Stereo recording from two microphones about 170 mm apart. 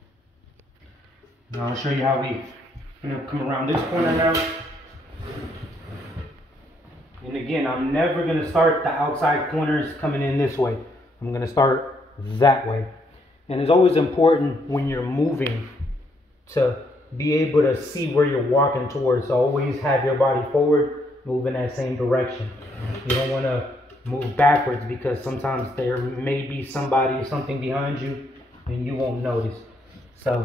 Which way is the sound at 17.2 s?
20° left (ahead or behind).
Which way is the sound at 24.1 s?
10° left (ahead or behind).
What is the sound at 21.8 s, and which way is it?
Speech, centre (ahead or behind).